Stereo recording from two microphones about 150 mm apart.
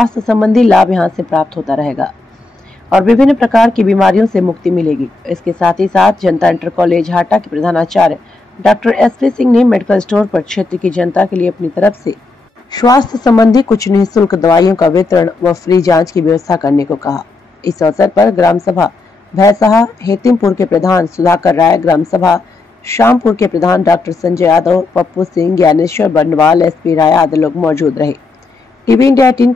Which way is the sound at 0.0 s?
5° left (ahead or behind).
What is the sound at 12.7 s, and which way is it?
A woman's voice, 25° left (ahead or behind).